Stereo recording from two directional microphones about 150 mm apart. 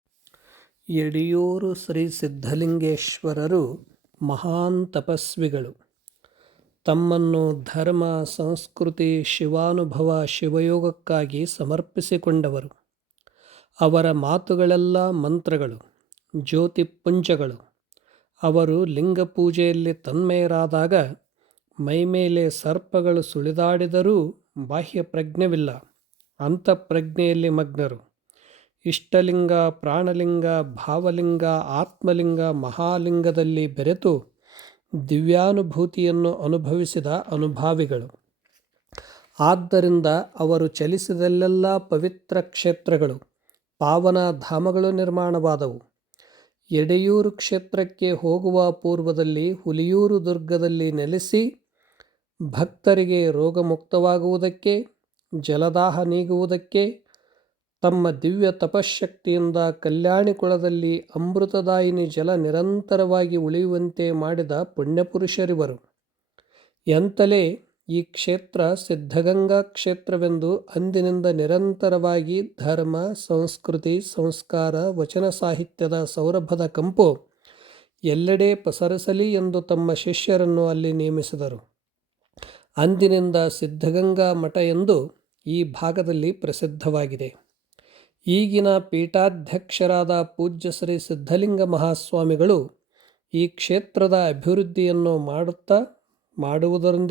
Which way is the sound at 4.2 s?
45° right (ahead or behind).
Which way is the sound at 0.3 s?
15° right (ahead or behind).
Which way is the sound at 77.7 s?
35° right (ahead or behind).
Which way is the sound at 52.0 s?
20° right (ahead or behind).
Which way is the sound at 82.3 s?
40° right (ahead or behind).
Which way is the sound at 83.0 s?
40° right (ahead or behind).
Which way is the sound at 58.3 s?
30° right (ahead or behind).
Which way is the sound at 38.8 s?
25° right (ahead or behind).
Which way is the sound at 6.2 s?
35° right (ahead or behind).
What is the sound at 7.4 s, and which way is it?
A man's voice, 60° right (ahead or behind).